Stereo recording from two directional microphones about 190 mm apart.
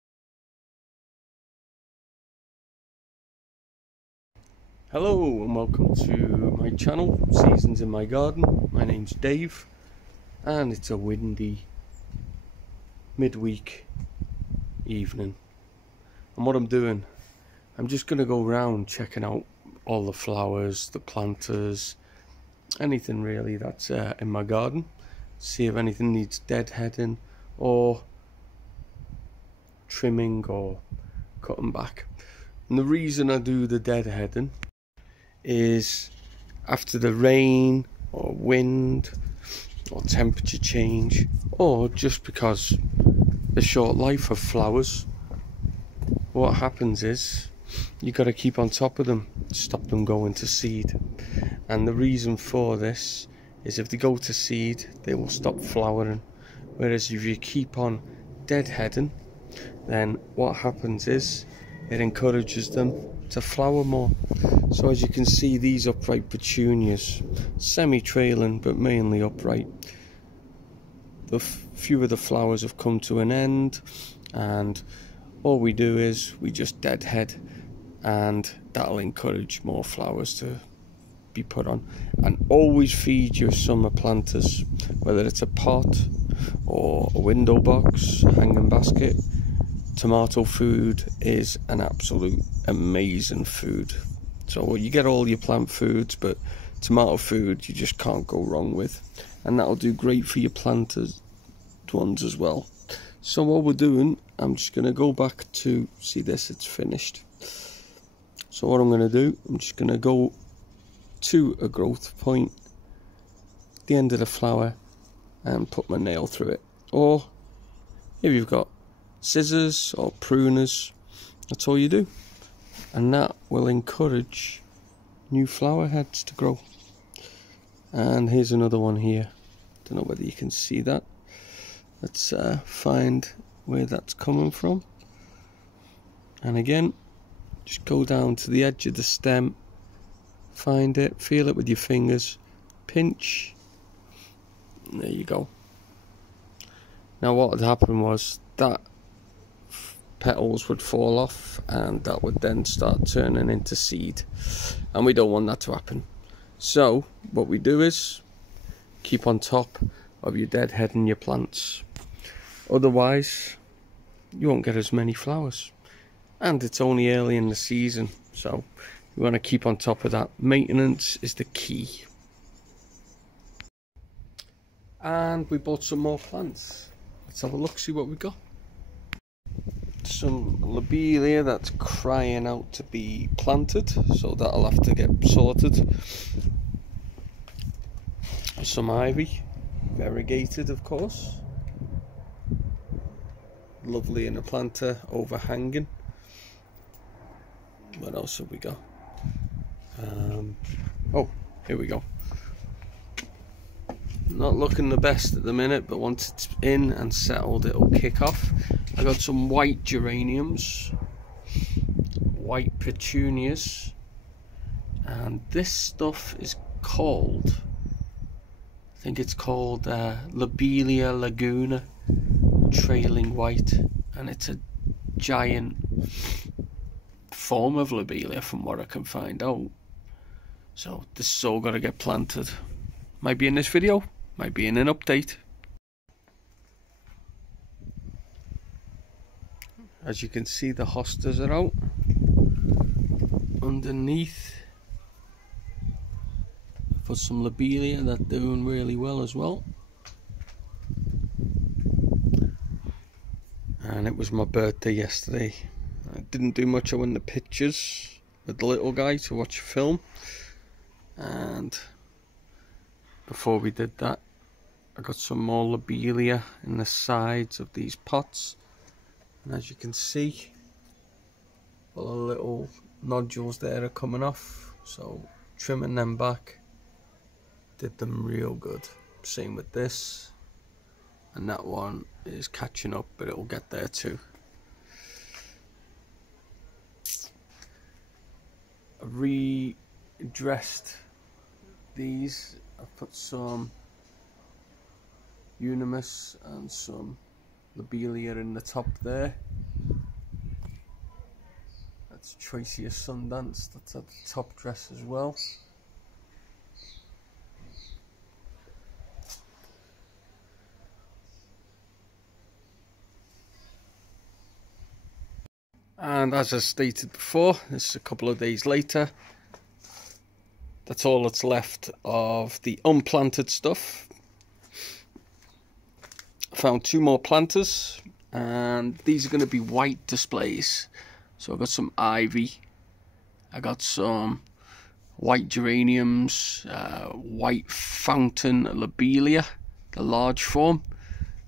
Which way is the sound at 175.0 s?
5° left (ahead or behind).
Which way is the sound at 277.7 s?
Centre (ahead or behind).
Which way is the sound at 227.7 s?
Centre (ahead or behind).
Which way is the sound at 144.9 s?
35° left (ahead or behind).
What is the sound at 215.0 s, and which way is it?
Speech, 5° left (ahead or behind).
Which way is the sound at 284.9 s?
5° right (ahead or behind).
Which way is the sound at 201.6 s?
Centre (ahead or behind).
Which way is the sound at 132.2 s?
50° left (ahead or behind).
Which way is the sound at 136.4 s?
35° left (ahead or behind).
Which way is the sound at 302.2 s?
10° left (ahead or behind).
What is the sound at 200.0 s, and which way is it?
Speech, centre (ahead or behind).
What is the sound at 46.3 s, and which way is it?
Speech, centre (ahead or behind).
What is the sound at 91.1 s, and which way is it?
Speech, 35° left (ahead or behind).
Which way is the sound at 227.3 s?
Centre (ahead or behind).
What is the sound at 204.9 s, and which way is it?
Speech, centre (ahead or behind).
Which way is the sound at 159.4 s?
30° left (ahead or behind).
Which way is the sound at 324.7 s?
5° right (ahead or behind).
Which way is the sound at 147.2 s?
35° left (ahead or behind).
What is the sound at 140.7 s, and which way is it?
Speech, 50° left (ahead or behind).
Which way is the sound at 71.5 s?
45° left (ahead or behind).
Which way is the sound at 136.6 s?
45° left (ahead or behind).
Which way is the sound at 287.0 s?
Centre (ahead or behind).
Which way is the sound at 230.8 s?
Centre (ahead or behind).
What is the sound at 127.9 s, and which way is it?
Speech, 35° left (ahead or behind).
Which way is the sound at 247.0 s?
35° right (ahead or behind).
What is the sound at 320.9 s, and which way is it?
Speech, centre (ahead or behind).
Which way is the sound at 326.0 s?
5° right (ahead or behind).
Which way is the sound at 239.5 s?
Centre (ahead or behind).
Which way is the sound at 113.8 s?
35° left (ahead or behind).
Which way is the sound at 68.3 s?
45° left (ahead or behind).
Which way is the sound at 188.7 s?
Centre (ahead or behind).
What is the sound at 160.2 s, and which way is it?
Speech, 20° left (ahead or behind).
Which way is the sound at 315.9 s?
Centre (ahead or behind).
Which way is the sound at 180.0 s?
Centre (ahead or behind).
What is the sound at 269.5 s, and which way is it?
Speech, 10° right (ahead or behind).